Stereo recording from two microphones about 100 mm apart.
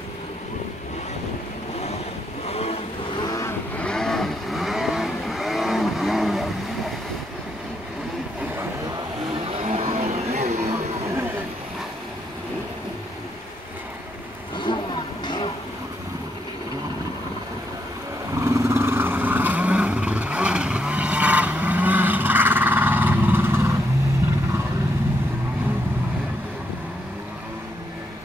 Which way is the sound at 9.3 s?
70° right (ahead or behind).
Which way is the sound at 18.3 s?
30° right (ahead or behind).